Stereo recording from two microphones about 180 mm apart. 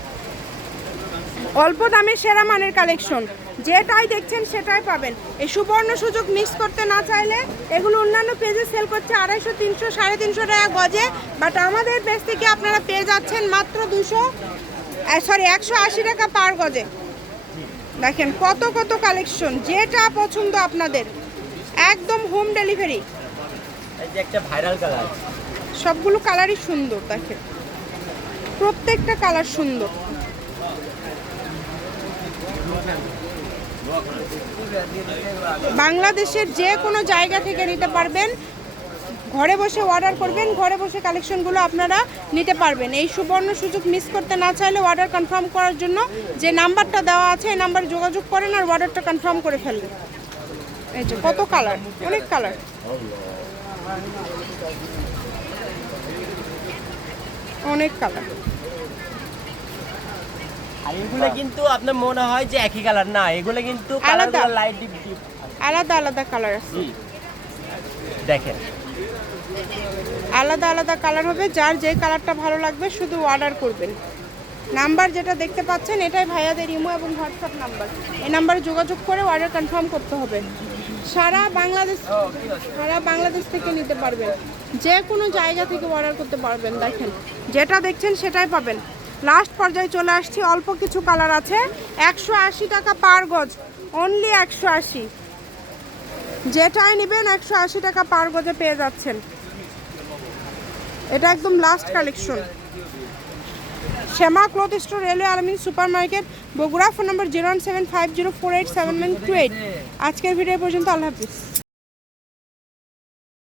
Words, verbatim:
অল্প দামে সেরা মানের কালেকশন, যেটাই দেখছেন সেটাই পাবেন। এই সুবর্ণ সুযোগ মিস করতে না চাইলে এগুলো অন্যান্য পেজে সেল করছে আড়াইশো তিনশো সাড়ে তিনশো টাকা গজে, বাট আমাদের পেজ থেকে আপনারা পেয়ে যাচ্ছেন মাত্র দুশো সরি একশো আশি টাকা পার গজে। দেখেন কত কত কালেকশন, যেটা পছন্দ আপনাদের একদম হোম ডেলিভারি। একটা ভাইরাল কালার, সবগুলো কালারই সুন্দর, দেখেন প্রত্যেকটা কালার সুন্দর। বাংলাদেশের যে কোনো জায়গা থেকে নিতে পারবেন, ঘরে বসে অর্ডার করবেন, ঘরে বসে কালেকশনগুলো আপনারা নিতে পারবেন। এই সুবর্ণ সুযোগ মিস করতে না চাইলে অর্ডার কনফার্ম করার জন্য যে নাম্বারটা দেওয়া আছে এই নাম্বারে যোগাযোগ করেন আর অর্ডারটা কনফার্ম করে ফেলবেন। এই যে কত কালার, অনেক কালার। অনেক কালার, এগুলো কিন্তু আপনার মনে হয় যে একই কালার না, এগুলো কিন্তু আলাদা লাইট ডিপ ডিপ আলাদা আলাদা কালার আছে। দেখেন আলাদা আলাদা কালার হবে, যার যে কালারটা ভালো লাগবে শুধু অর্ডার করবেন। নাম্বার যেটা দেখতে পাচ্ছেন এটাই ভাইয়াদের ইমো এবং হোয়াটসঅ্যাপ নাম্বার, এই নাম্বারে যোগাযোগ করে অর্ডার কনফার্ম করতে হবে। সারা বাংলাদেশ সারা বাংলাদেশ থেকে নিতে পারবেন, যে কোনো জায়গা থেকে অর্ডার করতে পারবেন। দেখেন যেটা দেখছেন সেটাই পাবেন। লাস্ট পর্যায়ে চলে আসছি, অল্প কিছু কালার আছে, একশো আশি টাকা পার গজ, অনলি একশো আশি। যেটাই নেবেন একশো আশি টাকা পার গজে পেয়ে যাচ্ছেন। এটা একদম লাস্ট কালেকশন। শ্যামা ক্লথ স্টোর, রেলওয়ে আলমিন super market, Bogura. Phone number zero one seven five zero four eight seven nine two eight. আজকের ভিডিও পর্যন্ত, আল্লাহ হাফিজ।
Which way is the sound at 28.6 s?
5° left (ahead or behind).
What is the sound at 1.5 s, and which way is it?
Speech, 10° left (ahead or behind).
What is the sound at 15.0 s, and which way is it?
Speech, 5° right (ahead or behind).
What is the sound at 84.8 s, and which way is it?
Speech, 20° right (ahead or behind).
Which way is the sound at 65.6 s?
10° right (ahead or behind).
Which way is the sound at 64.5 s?
15° left (ahead or behind).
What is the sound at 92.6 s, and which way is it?
Speech, 20° right (ahead or behind).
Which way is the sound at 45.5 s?
5° right (ahead or behind).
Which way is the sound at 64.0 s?
10° right (ahead or behind).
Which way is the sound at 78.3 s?
Centre (ahead or behind).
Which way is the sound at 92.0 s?
5° right (ahead or behind).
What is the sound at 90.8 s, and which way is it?
Speech, 15° left (ahead or behind).